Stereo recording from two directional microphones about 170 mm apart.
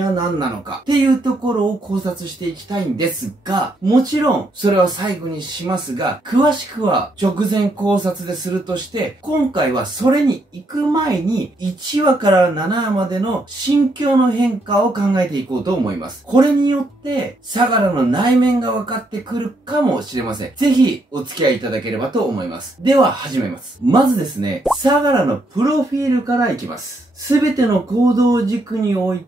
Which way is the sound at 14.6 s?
25° right (ahead or behind).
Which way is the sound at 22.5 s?
25° right (ahead or behind).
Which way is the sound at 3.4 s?
25° right (ahead or behind).